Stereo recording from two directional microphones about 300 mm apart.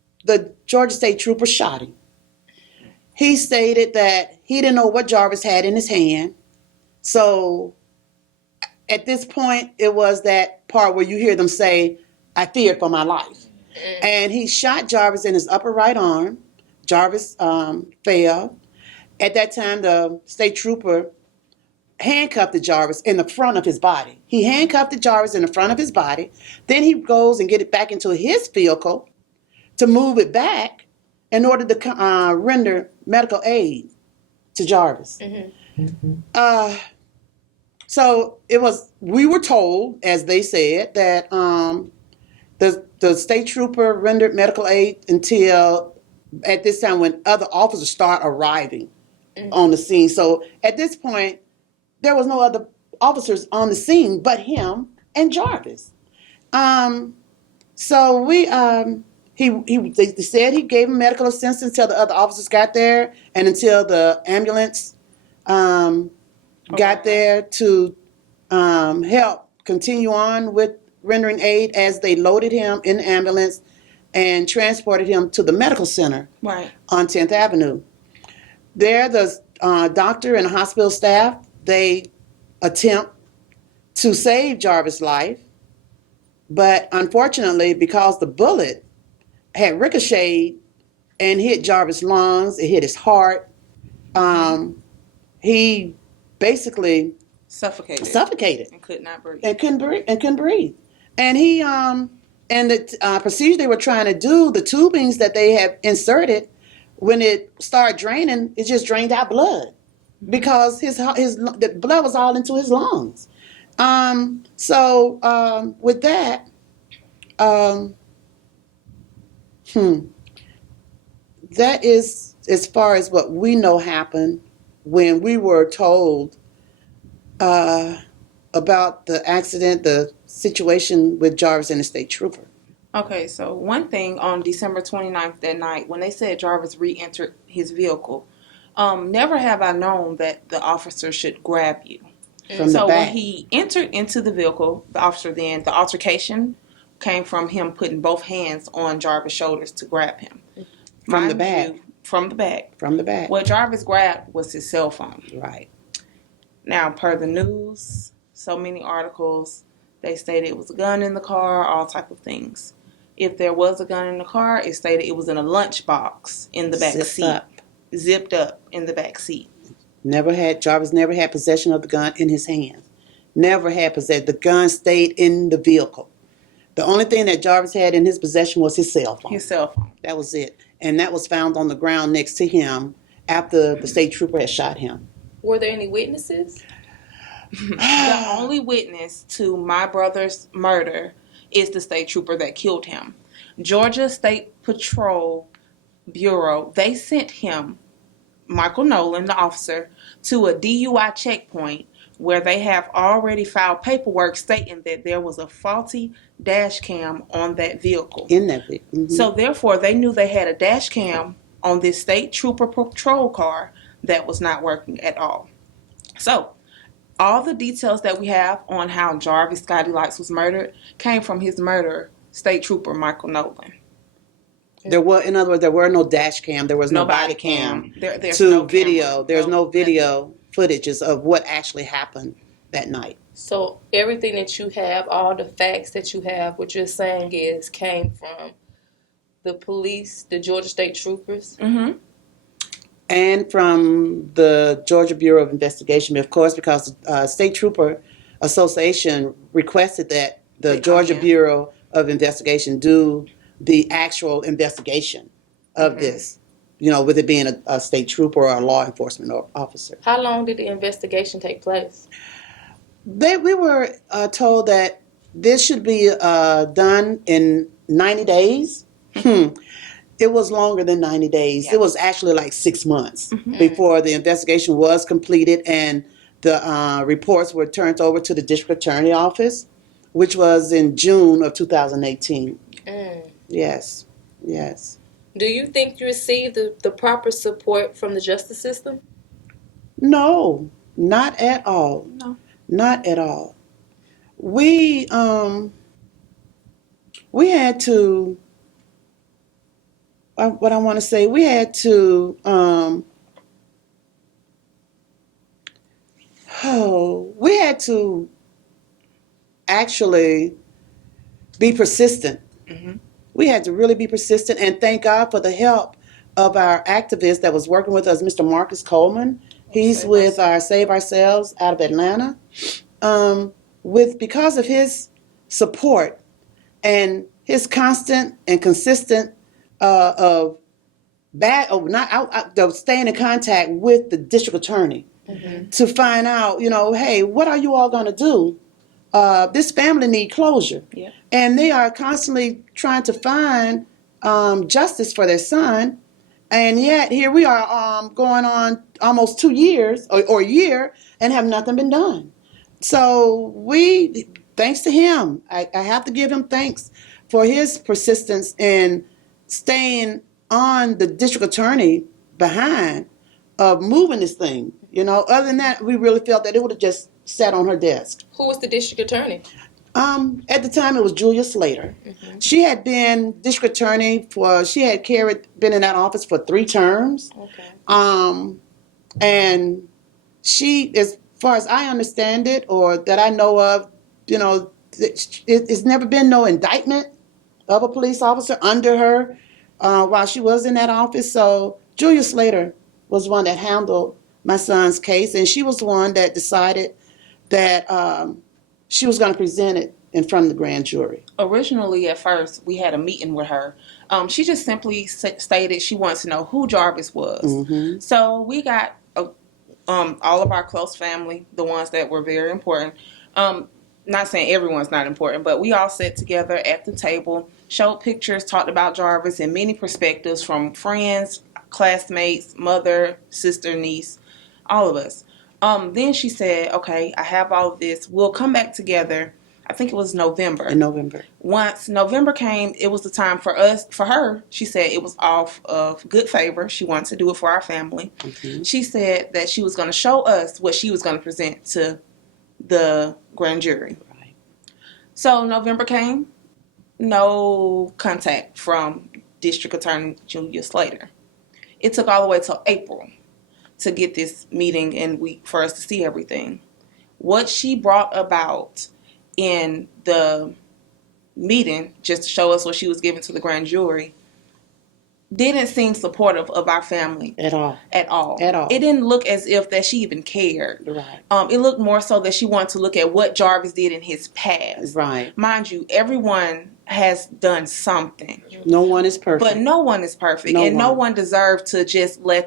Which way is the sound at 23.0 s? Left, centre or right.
Right.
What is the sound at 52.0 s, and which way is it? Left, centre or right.
Speech, right.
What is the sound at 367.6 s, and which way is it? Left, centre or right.
Speech, right.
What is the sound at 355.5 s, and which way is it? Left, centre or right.
A woman's voice, right.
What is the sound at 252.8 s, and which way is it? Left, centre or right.
Speech, right.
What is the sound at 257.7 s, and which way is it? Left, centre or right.
Speech, centre.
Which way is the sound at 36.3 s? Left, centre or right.
Right.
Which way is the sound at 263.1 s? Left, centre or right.
Right.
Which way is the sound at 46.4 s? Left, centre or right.
Right.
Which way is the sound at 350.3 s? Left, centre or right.
Right.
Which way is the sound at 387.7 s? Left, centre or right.
Right.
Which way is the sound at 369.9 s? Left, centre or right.
Right.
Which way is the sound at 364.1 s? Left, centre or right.
Right.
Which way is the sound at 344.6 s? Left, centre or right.
Right.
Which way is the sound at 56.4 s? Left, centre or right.
Right.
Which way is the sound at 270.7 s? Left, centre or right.
Right.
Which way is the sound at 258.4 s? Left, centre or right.
Right.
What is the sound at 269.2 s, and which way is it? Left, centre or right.
Speech, right.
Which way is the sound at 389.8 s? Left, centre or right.
Right.